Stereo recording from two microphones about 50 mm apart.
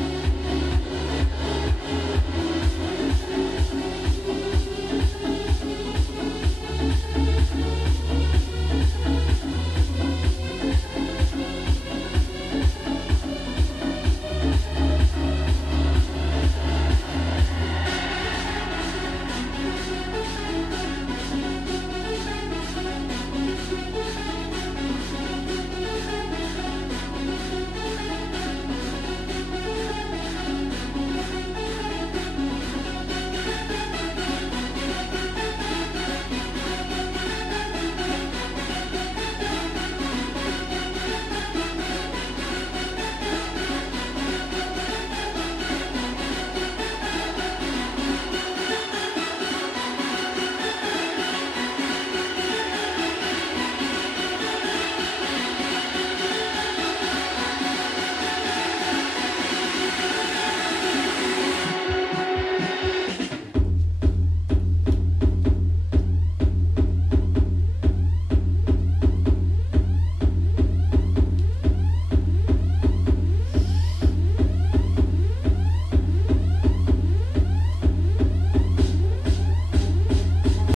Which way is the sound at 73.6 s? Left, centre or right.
Centre.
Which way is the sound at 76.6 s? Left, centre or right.
Centre.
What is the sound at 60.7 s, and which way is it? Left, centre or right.
Music, right.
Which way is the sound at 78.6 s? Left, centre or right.
Right.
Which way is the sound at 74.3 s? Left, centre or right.
Centre.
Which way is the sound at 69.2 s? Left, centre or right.
Centre.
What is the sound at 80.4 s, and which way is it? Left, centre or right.
Music, right.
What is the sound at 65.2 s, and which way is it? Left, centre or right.
Music, centre.